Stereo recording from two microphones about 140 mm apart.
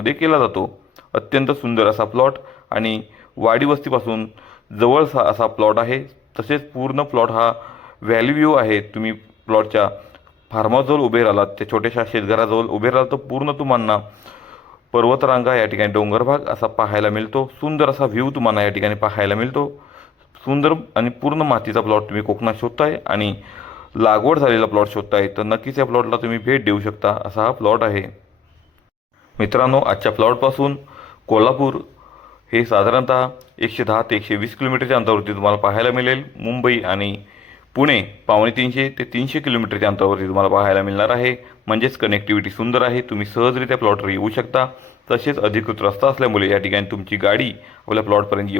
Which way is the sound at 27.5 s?
55° left (ahead or behind).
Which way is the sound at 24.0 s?
50° left (ahead or behind).